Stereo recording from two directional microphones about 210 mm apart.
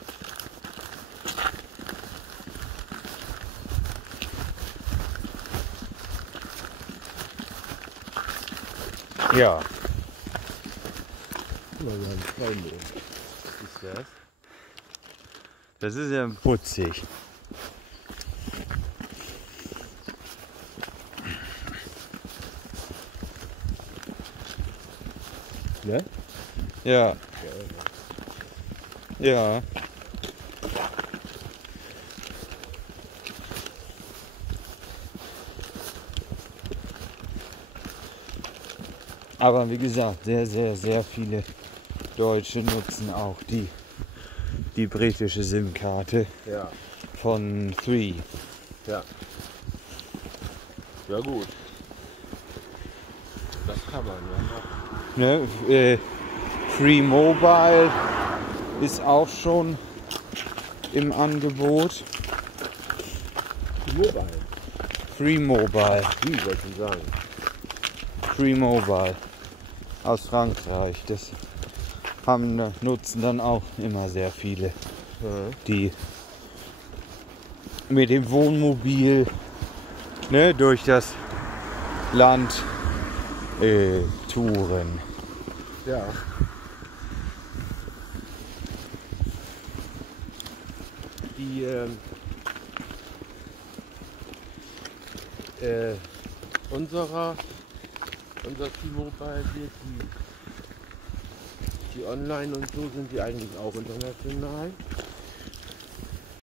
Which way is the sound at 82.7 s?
10° left (ahead or behind).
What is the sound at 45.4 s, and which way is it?
Speech, 35° left (ahead or behind).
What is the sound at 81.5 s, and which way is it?
Vehicle, 10° right (ahead or behind).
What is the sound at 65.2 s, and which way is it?
Speech, 35° left (ahead or behind).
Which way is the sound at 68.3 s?
35° left (ahead or behind).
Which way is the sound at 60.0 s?
35° right (ahead or behind).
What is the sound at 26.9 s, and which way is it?
Speech, 30° left (ahead or behind).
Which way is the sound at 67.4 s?
40° right (ahead or behind).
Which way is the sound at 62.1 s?
30° right (ahead or behind).